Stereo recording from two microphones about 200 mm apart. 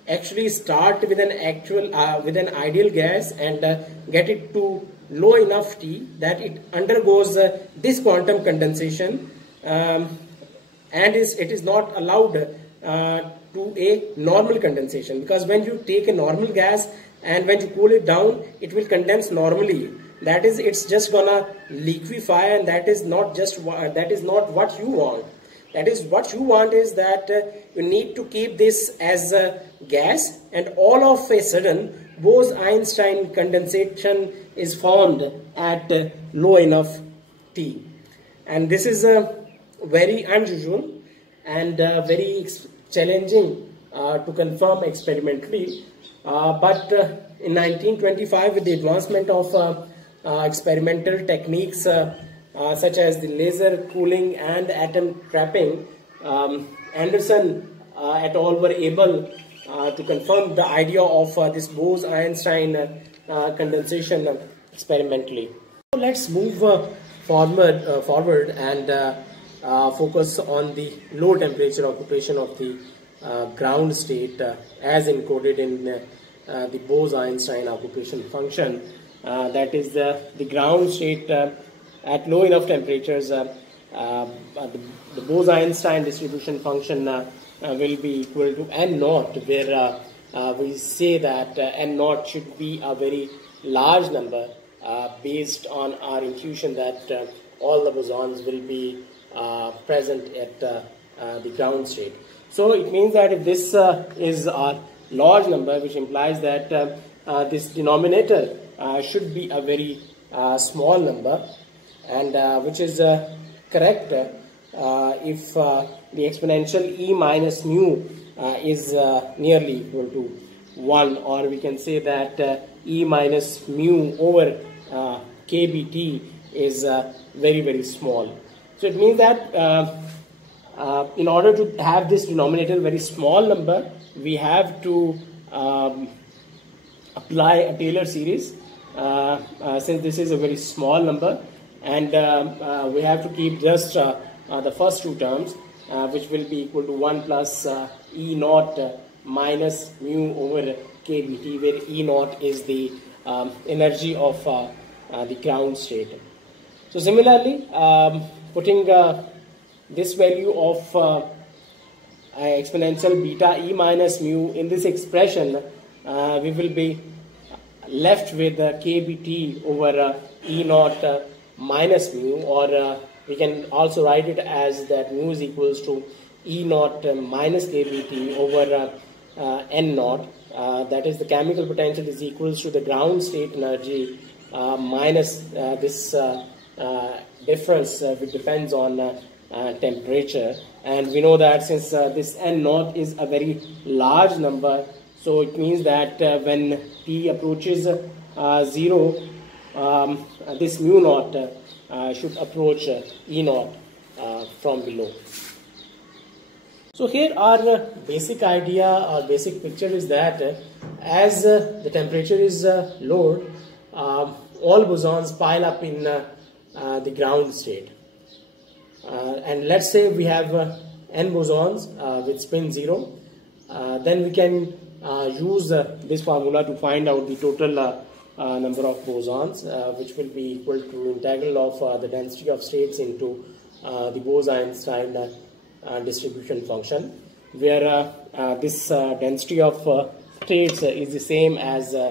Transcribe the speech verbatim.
actually start with an actual uh, with an ideal gas and uh, get it to low enough T that it undergoes uh, this quantum condensation um, and is it is not allowed uh, to a normal condensation, because when you take a normal gas and when you cool it down, it will condense normally. That is, it's just gonna liquefy, and that is not just that is not what you want. That is what you want is that uh, you need to keep this as a gas, and all of a sudden Bose-Einstein condensation is formed at uh, low enough T, and this is uh, very unusual and uh, very challenging uh, to confirm experimentally. Uh, but uh, in nineteen twenty-five, with the advancement of uh, uh, experimental techniques uh, uh, such as the laser cooling and atom trapping, um, Anderson uh, et al. Were able uh, to confirm the idea of uh, this Bose-Einstein uh, uh, condensation uh, experimentally. So let's move uh, forward, uh, forward and uh, uh, focus on the low temperature occupation of the Uh, ground state uh, as encoded in uh, uh, the Bose-Einstein occupation function. Uh, that is uh, the ground state uh, at low enough temperatures. Uh, uh, the, the Bose-Einstein distribution function uh, uh, will be equal to n naught, where uh, uh, we say that uh, n naught should be a very large number uh, based on our intuition that uh, all the bosons will be uh, present at uh, uh, the ground state. So it means that if this uh, is a large number, which implies that uh, uh, this denominator uh, should be a very uh, small number, and uh, which is uh, correct uh, if uh, the exponential e minus mu uh, is uh, nearly equal to one, or we can say that uh, e minus mu over uh, kbt is uh, very very small. So it means that uh, Uh, in order to have this denominator very small number, we have to um, apply a Taylor series, uh, uh, since this is a very small number, and uh, uh, we have to keep just uh, uh, the first two terms, uh, which will be equal to one plus uh, e naught uh, minus mu over kbt, where e naught is the um, energy of uh, uh, the ground state. So similarly, um, putting uh, this value of uh, exponential beta e minus mu in this expression, uh, we will be left with uh, kbt over uh, e naught uh, minus mu, or uh, we can also write it as that mu is equals to e naught uh, minus kbt over uh, uh, n naught. Uh, that is, the chemical potential is equals to the ground state energy uh, minus uh, this uh, uh, difference uh, which depends on uh, Uh, temperature, and we know that since uh, this n naught is a very large number, so it means that uh, when t approaches uh, zero, um, this mu naught uh, uh, should approach uh, e naught uh, from below. So here our uh, basic idea, our basic picture is that uh, as uh, the temperature is uh, lowered, uh, all bosons pile up in uh, uh, the ground state. Uh, and let's say we have uh, n bosons uh, with spin zero, uh, then we can uh, use uh, this formula to find out the total uh, uh, number of bosons, uh, which will be equal to integral of uh, the density of states into uh, the Bose-Einstein uh, uh, distribution function, where uh, uh, this uh, density of uh, states uh, is the same as uh,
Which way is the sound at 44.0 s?
45° right (ahead or behind).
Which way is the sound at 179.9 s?
40° right (ahead or behind).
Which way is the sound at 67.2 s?
50° right (ahead or behind).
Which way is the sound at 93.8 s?
40° right (ahead or behind).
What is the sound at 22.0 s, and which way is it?
Speech, 50° right (ahead or behind).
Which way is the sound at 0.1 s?
45° right (ahead or behind).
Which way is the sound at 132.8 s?
35° right (ahead or behind).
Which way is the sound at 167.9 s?
40° right (ahead or behind).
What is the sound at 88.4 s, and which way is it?
A man's voice, 40° right (ahead or behind).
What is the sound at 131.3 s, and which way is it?
A man's voice, 15° right (ahead or behind).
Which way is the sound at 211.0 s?
45° right (ahead or behind).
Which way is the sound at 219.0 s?
45° right (ahead or behind).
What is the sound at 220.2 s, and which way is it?
A man's voice, 45° right (ahead or behind).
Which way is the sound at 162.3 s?
40° right (ahead or behind).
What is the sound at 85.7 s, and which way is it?
Speech, 50° right (ahead or behind).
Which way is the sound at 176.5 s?
40° right (ahead or behind).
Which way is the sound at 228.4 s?
45° right (ahead or behind).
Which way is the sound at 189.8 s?
5° right (ahead or behind).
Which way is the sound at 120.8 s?
40° right (ahead or behind).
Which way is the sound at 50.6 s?
45° right (ahead or behind).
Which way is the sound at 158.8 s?
50° right (ahead or behind).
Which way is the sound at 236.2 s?
50° right (ahead or behind).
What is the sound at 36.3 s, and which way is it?
Speech, 45° right (ahead or behind).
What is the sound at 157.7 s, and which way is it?
A man's voice, 35° right (ahead or behind).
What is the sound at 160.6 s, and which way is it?
A man's voice, 40° right (ahead or behind).